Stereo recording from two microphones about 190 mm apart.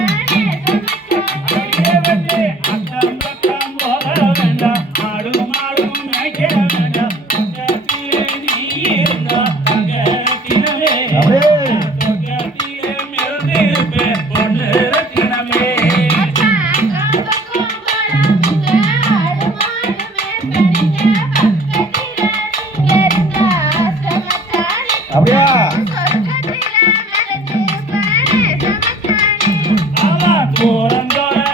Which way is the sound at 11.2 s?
40° left (ahead or behind).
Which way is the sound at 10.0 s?
35° left (ahead or behind).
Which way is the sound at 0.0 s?
60° left (ahead or behind).